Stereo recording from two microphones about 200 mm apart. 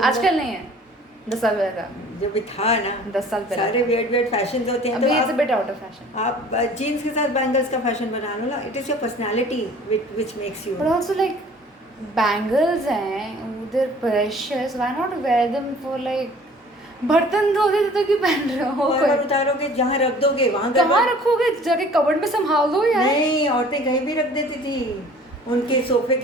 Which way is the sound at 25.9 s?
25° left (ahead or behind).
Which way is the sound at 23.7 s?
20° left (ahead or behind).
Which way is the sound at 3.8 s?
30° left (ahead or behind).